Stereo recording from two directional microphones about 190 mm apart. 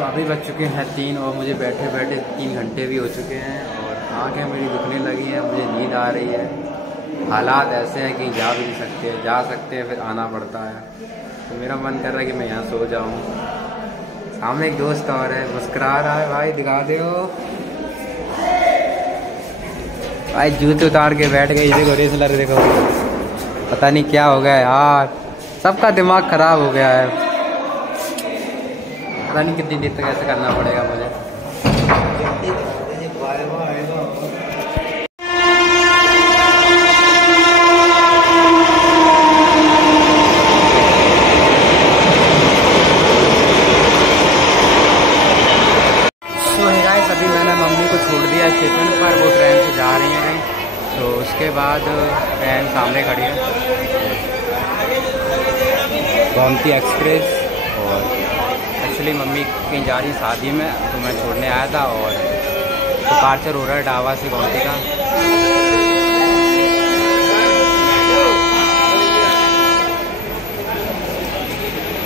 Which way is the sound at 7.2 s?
10° right (ahead or behind).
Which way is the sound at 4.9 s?
15° right (ahead or behind).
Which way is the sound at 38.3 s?
Centre (ahead or behind).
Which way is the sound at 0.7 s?
15° right (ahead or behind).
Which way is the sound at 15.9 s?
Centre (ahead or behind).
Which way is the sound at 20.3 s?
Centre (ahead or behind).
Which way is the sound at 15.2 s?
15° right (ahead or behind).